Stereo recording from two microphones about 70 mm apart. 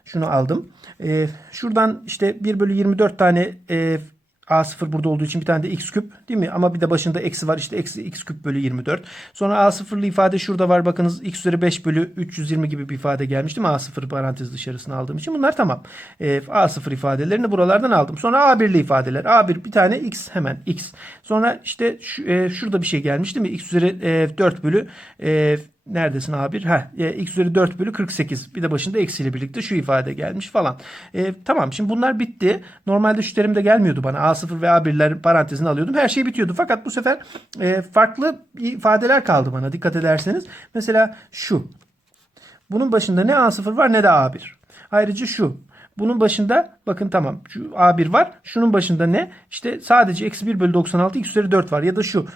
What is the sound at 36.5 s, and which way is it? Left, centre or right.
Speech, right.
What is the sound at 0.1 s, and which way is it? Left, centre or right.
Speech, right.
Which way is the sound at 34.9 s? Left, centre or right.
Centre.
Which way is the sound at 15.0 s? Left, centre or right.
Right.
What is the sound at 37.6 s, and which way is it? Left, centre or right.
Speech, right.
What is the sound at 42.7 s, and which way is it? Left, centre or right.
Speech, right.